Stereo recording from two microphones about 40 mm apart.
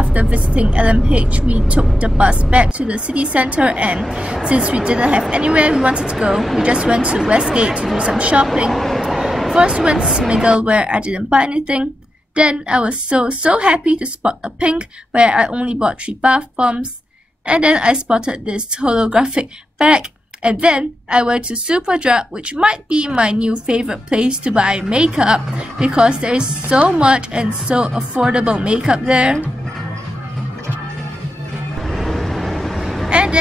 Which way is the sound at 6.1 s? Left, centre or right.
Centre.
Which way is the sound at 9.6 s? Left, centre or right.
Right.